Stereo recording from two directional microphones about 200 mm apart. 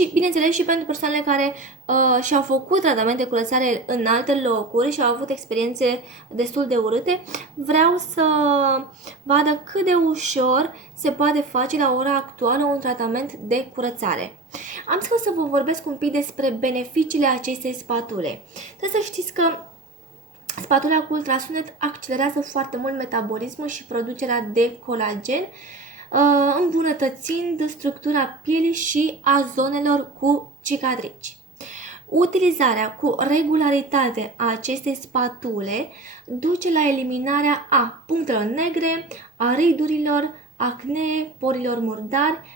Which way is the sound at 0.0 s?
40° right (ahead or behind).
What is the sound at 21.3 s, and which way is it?
A woman's voice, 40° right (ahead or behind).